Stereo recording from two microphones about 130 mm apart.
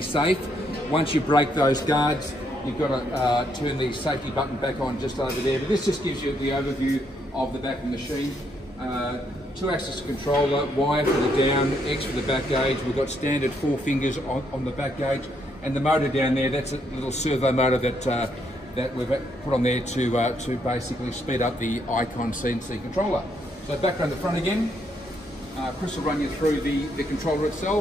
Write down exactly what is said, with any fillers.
Safe. Once you break those guards, you've got to uh, turn the safety button back on just over there. But this just gives you the overview of the back of the machine. Uh, two-axis controller, Y for the down, X for the back gauge. We've got standard four fingers on, on the back gauge, and the motor down there, that's a little servo motor that uh, that we've put on there to uh, to basically speed up the Icon C N C controller. So back on the front again, uh, Chris will run you through the, the controller itself.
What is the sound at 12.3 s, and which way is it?
Speech, 50° left (ahead or behind).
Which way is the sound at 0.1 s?
45° left (ahead or behind).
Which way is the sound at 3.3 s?
35° left (ahead or behind).